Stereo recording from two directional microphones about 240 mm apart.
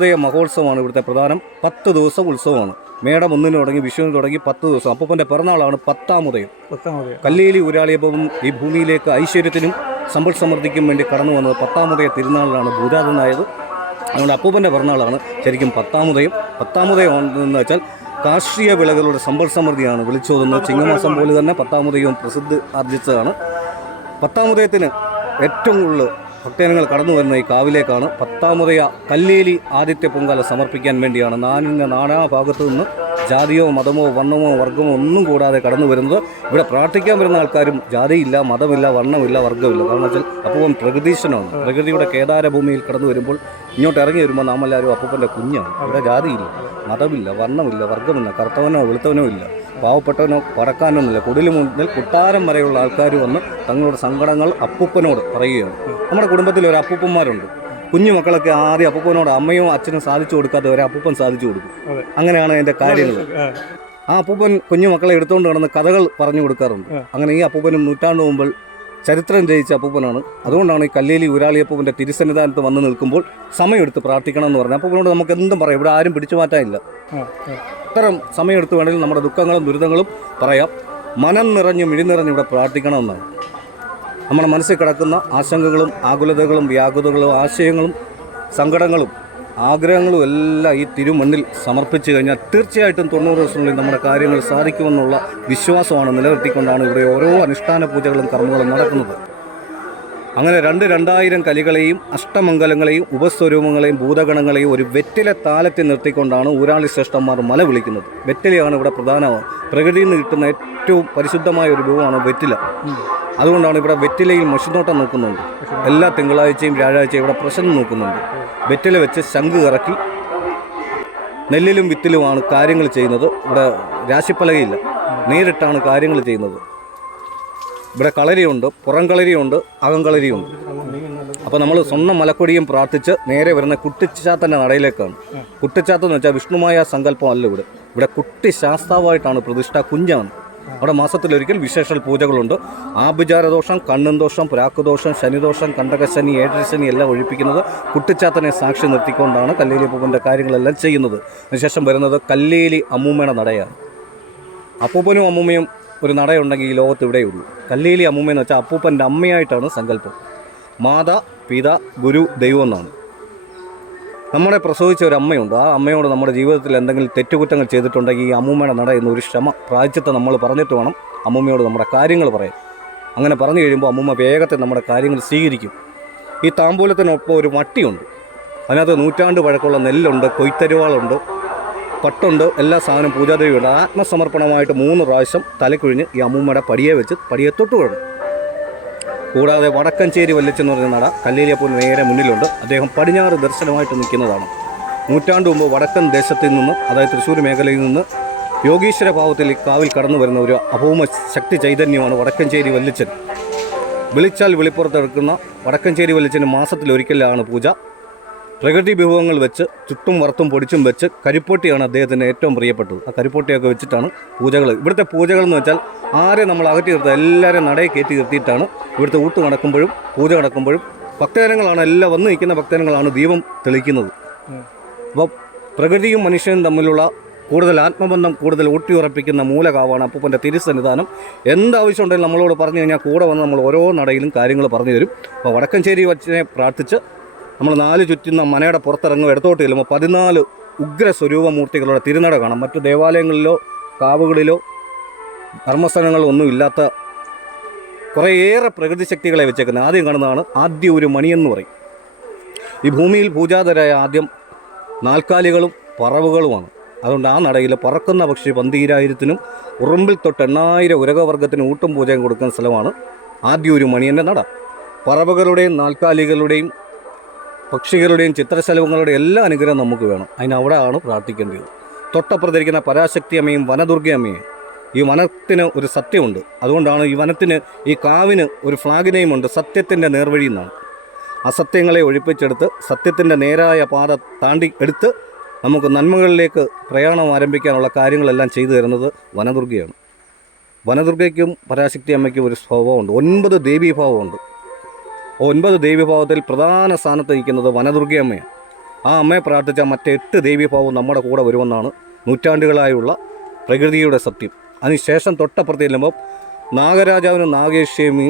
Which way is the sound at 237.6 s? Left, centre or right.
Right.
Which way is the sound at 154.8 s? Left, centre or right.
Right.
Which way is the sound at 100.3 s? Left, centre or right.
Right.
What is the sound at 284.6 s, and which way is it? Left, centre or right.
Speech, right.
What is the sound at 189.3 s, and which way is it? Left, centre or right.
Speech, right.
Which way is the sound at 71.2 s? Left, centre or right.
Right.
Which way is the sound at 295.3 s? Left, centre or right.
Right.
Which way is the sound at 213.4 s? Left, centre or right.
Right.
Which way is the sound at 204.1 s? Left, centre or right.
Right.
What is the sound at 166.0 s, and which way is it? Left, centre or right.
Speech, right.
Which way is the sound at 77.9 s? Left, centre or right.
Right.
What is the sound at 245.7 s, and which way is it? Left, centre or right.
Speech, right.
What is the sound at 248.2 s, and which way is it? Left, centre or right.
Speech, right.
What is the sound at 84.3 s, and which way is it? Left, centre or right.
A man's voice, right.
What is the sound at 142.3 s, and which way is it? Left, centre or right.
A man's voice, right.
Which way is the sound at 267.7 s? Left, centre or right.
Right.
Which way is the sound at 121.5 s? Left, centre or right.
Right.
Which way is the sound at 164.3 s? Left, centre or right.
Right.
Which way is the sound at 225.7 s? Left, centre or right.
Right.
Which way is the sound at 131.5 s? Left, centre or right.
Right.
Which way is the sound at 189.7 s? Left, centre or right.
Right.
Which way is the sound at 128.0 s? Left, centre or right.
Right.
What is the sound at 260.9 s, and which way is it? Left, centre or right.
A man's voice, right.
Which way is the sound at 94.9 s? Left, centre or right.
Right.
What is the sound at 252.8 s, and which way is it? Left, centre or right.
Speech, right.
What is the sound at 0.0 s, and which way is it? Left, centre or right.
Speech, right.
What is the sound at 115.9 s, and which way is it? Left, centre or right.
Speech, right.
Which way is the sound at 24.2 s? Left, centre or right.
Right.